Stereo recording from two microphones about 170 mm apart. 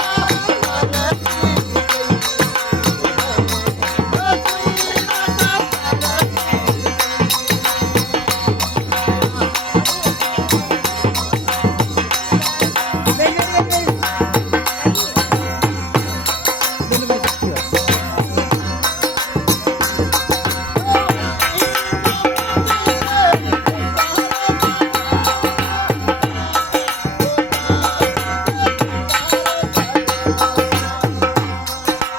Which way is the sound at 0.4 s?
30° right (ahead or behind).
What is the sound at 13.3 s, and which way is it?
Music, 20° right (ahead or behind).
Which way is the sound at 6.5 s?
45° right (ahead or behind).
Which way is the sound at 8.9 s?
35° right (ahead or behind).